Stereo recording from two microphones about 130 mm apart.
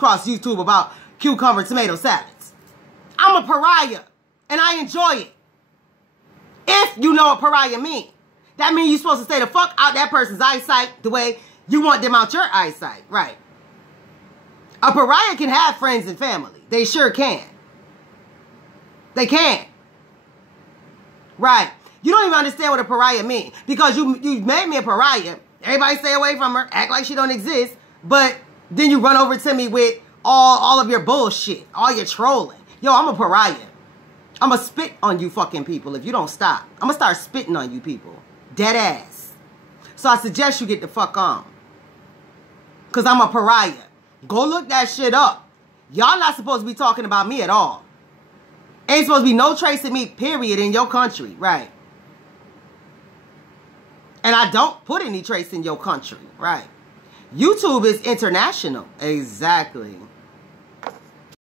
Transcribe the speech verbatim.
across YouTube about cucumber tomato salads. I'm a pariah, and I enjoy it. If you know what pariah means. That means you're supposed to stay the fuck out that person's eyesight the way you want them out your eyesight. Right. A pariah can have friends and family. They sure can. They can. Right. You don't even understand what a pariah means. Because you, you made me a pariah. Everybody stay away from her. Act like she don't exist. But then you run over to me with all, all of your bullshit. All your trolling. Yo, I'm a pariah. I'm going to spit on you fucking people if you don't stop. I'm going to start spitting on you people. Dead ass. So I suggest you get the fuck on. Because I'm a pariah. Go look that shit up. Y'all not supposed to be talking about me at all. Ain't supposed to be no trace of me, period, in your country. Right. And I don't put any trace in your country. Right. YouTube is international. Exactly.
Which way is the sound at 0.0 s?
20° left (ahead or behind).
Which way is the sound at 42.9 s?
15° left (ahead or behind).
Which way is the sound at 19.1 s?
10° left (ahead or behind).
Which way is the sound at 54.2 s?
15° left (ahead or behind).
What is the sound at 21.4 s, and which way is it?
Speech, 15° left (ahead or behind).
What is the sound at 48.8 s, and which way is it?
Speech, 15° left (ahead or behind).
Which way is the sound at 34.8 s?
20° left (ahead or behind).